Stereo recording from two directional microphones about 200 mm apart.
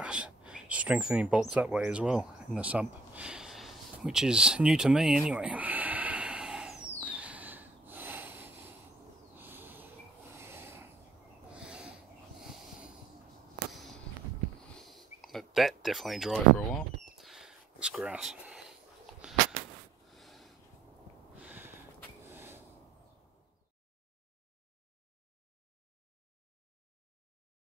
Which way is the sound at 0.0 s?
5° right (ahead or behind).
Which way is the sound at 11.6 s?
5° right (ahead or behind).